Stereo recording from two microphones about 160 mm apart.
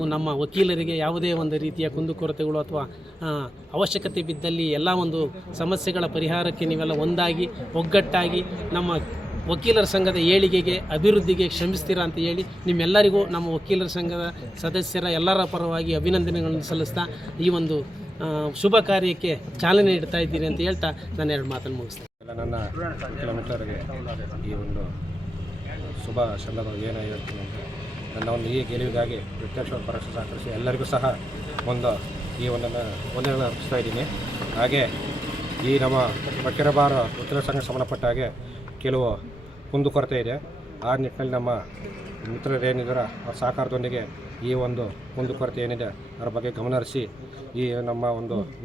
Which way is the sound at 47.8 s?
15° right (ahead or behind).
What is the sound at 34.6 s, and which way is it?
Speech, centre (ahead or behind).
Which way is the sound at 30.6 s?
Centre (ahead or behind).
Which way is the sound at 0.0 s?
5° right (ahead or behind).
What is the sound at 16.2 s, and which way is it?
Speech, centre (ahead or behind).